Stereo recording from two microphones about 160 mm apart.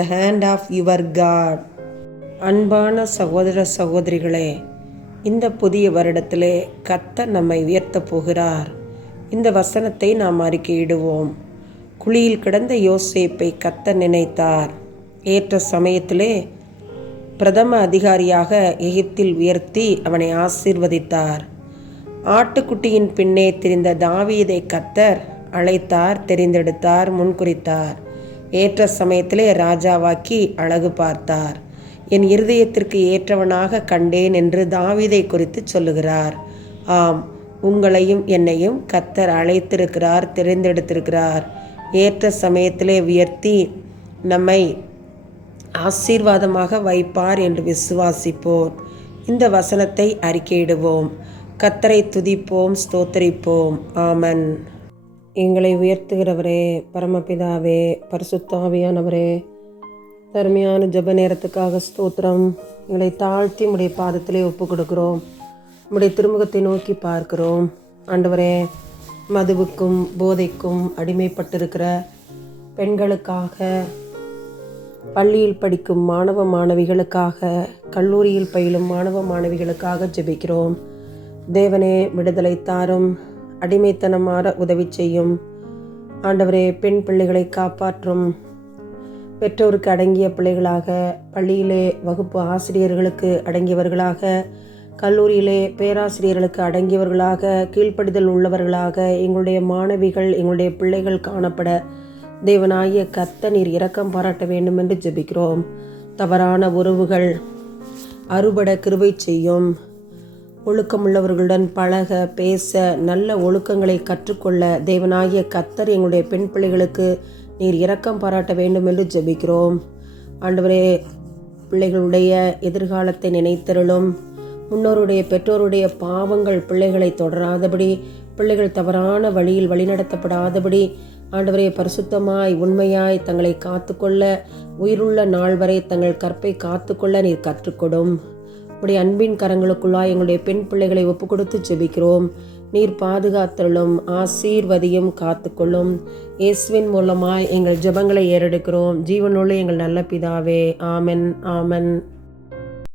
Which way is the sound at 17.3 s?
45° right (ahead or behind).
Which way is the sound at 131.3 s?
30° right (ahead or behind).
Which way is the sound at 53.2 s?
70° right (ahead or behind).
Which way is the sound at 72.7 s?
10° right (ahead or behind).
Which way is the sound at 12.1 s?
45° right (ahead or behind).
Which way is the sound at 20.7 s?
70° right (ahead or behind).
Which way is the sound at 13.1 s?
70° right (ahead or behind).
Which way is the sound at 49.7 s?
70° right (ahead or behind).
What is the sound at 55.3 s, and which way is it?
A woman's voice, centre (ahead or behind).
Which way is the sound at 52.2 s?
60° right (ahead or behind).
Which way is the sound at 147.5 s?
20° right (ahead or behind).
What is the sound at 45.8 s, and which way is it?
A woman's voice, 45° right (ahead or behind).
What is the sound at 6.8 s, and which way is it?
A woman's voice, 45° right (ahead or behind).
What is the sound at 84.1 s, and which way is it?
Speech, 15° left (ahead or behind).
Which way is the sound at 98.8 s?
10° left (ahead or behind).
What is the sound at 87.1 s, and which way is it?
Speech, 25° left (ahead or behind).